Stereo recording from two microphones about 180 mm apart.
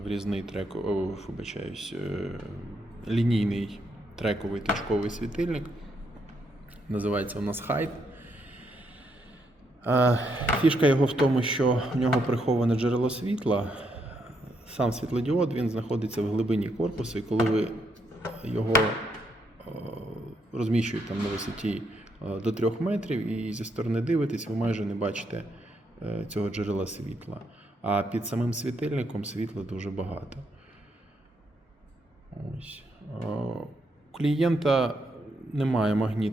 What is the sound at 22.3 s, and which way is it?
Speech, 5° right (ahead or behind).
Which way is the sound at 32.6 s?
10° right (ahead or behind).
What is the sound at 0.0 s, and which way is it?
Speech, centre (ahead or behind).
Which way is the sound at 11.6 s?
5° right (ahead or behind).